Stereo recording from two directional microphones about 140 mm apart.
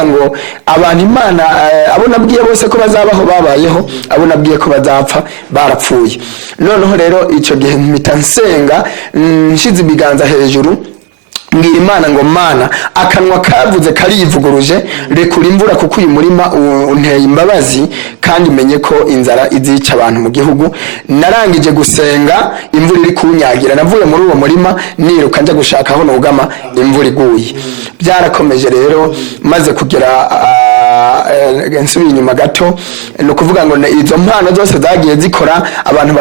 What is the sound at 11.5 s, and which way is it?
Beatboxing, 20° right (ahead or behind).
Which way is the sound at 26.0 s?
30° right (ahead or behind).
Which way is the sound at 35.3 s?
25° right (ahead or behind).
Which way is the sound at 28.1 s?
20° right (ahead or behind).